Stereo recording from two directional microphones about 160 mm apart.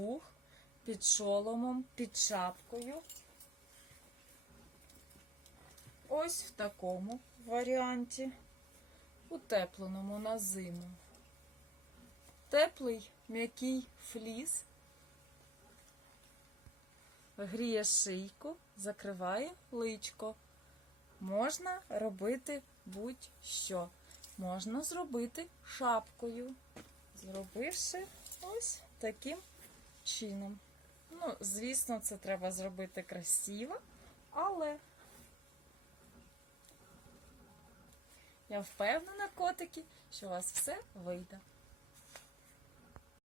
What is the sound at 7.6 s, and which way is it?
Speech, 15° left (ahead or behind).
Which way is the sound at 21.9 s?
15° left (ahead or behind).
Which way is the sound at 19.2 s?
25° left (ahead or behind).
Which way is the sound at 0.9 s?
25° left (ahead or behind).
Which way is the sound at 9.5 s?
25° left (ahead or behind).